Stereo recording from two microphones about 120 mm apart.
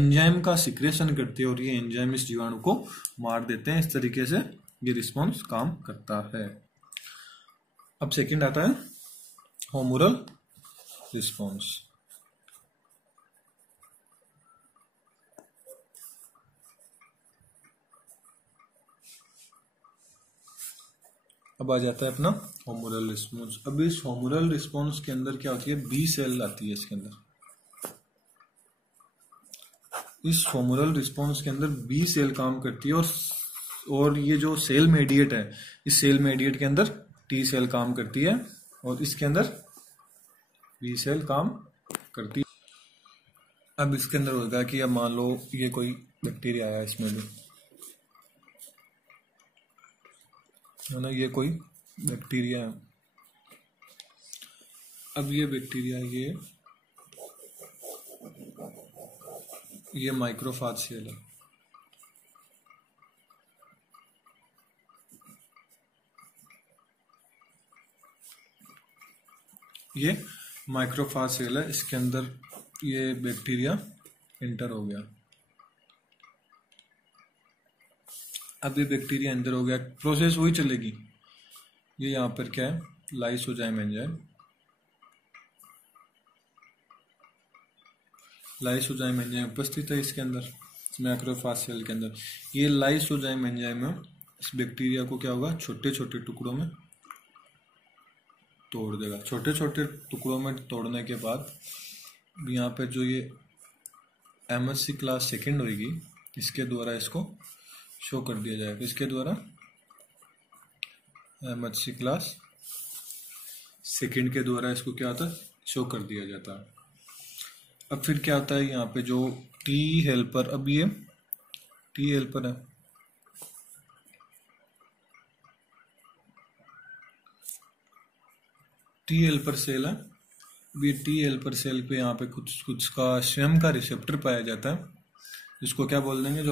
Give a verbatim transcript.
Enzyme का secretion करती है और ये एंजाइम इस जीवाणु को मार देते हैं। इस तरीके से ये रिस्पॉन्स काम करता है। अब सेकंड आता है होमोरल रिस्पॉन्स। अब आ जाता है अपना होमोरल रिस्पॉन्स। अब इस होमोरल रिस्पॉन्स के अंदर क्या होती है, बी सेल आती है इसके अंदर। इस होमोरल रिस्पॉन्स के अंदर बी सेल काम करती है और और ये जो सेल मेडिएट है, इस सेल मेडिएट के अंदर टी सेल काम करती है और इसके अंदर बी सेल काम करती है। अब इसके अंदर होगा कि अब मान लो ये कोई बैक्टीरिया आया इसमें भी है ना, ये कोई बैक्टीरिया है। अब ये बैक्टीरिया ये ये माइक्रोफाज सेल है। ये माइक्रोफाज सेल है, इसके अंदर ये बैक्टीरिया एंटर हो गया। अब ये बैक्टीरिया अंदर हो गया, प्रोसेस वही चलेगी। ये यहाँ पर क्या है, लाइसोजाइम एंजाइम। लाइसोजाइम एंजाइम उपस्थित है इसके अंदर, माइक्रोफाज सेल के अंदर। ये लाइसोजाइम एंजाइम है, इस बैक्टीरिया को क्या होगा, छोटे छोटे टुकड़ों में तोड़ देगा। छोटे छोटे टुकड़ों में तोड़ने के बाद यहाँ पे जो ये एमएससी क्लास सेकेंड होगी, इसके द्वारा इसको शो कर दिया जाएगा। इसके द्वारा एमएससी क्लास सेकेंड के द्वारा इसको क्या होता है, शो कर दिया जाता है। अब फिर क्या होता है, यहाँ पे जो टी हेल्पर, अब ये टी हेल्पर है, टी हेल्पर सेल है। ये टी हेल्पर सेल पे यहाँ पे कुछ कुछ का स्वयं का रिसेप्टर पाया जाता है, जिसको क्या बोल देंगे, जो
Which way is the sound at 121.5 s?
90° right.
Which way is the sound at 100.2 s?
65° right (ahead or behind).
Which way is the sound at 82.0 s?
55° right (ahead or behind).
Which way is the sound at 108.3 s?
70° right (ahead or behind).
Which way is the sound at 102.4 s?
65° right (ahead or behind).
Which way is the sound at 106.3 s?
90° right.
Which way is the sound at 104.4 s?
65° right (ahead or behind).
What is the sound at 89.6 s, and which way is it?
Speech, 45° right (ahead or behind).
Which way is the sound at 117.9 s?
55° right (ahead or behind).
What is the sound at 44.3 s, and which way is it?
Speech, 75° right (ahead or behind).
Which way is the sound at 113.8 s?
45° right (ahead or behind).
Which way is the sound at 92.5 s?
50° right (ahead or behind).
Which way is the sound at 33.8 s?
40° right (ahead or behind).